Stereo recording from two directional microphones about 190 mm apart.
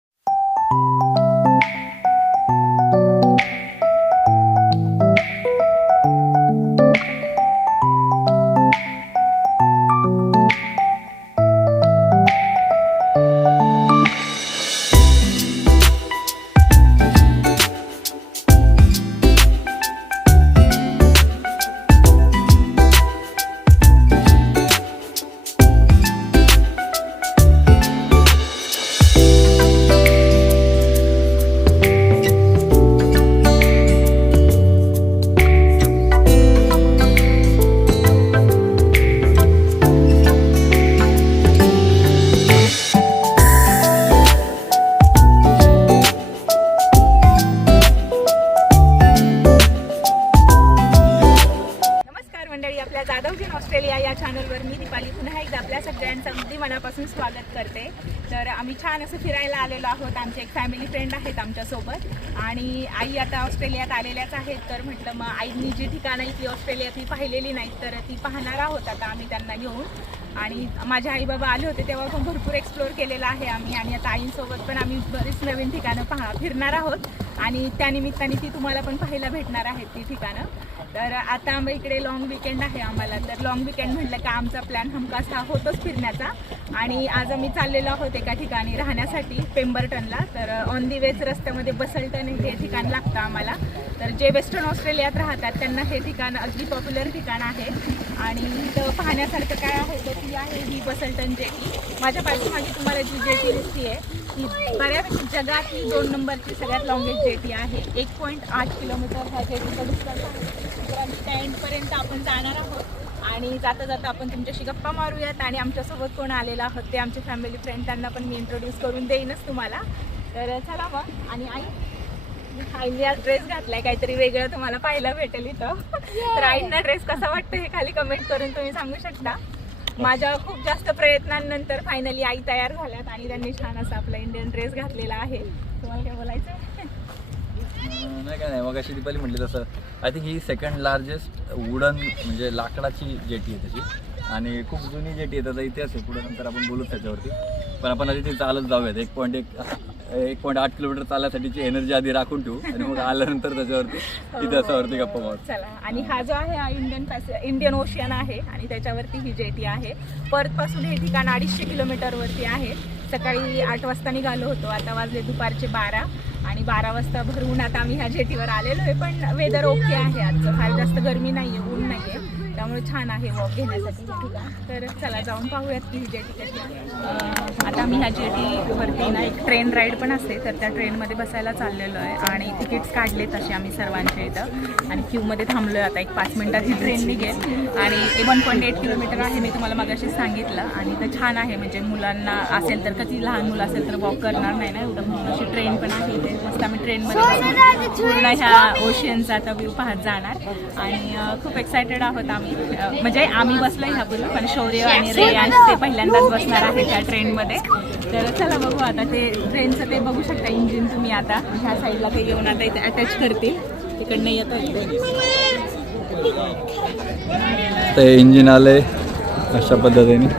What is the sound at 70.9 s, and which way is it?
Speech, 10° left (ahead or behind).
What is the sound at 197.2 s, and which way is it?
Speech, 10° left (ahead or behind).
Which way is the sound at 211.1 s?
10° left (ahead or behind).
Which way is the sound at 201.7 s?
5° right (ahead or behind).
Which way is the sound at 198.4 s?
5° right (ahead or behind).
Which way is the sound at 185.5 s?
5° right (ahead or behind).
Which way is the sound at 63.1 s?
10° left (ahead or behind).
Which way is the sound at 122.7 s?
5° left (ahead or behind).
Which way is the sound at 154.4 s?
10° right (ahead or behind).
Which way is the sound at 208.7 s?
5° left (ahead or behind).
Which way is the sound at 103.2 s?
15° left (ahead or behind).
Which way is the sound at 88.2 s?
10° left (ahead or behind).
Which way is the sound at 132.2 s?
10° left (ahead or behind).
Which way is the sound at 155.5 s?
10° left (ahead or behind).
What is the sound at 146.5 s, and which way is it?
Speech, 45° right (ahead or behind).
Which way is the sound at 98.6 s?
45° left (ahead or behind).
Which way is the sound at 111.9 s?
30° right (ahead or behind).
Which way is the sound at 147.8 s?
5° right (ahead or behind).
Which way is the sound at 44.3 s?
Centre (ahead or behind).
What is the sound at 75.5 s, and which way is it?
Speech, 5° left (ahead or behind).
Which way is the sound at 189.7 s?
5° right (ahead or behind).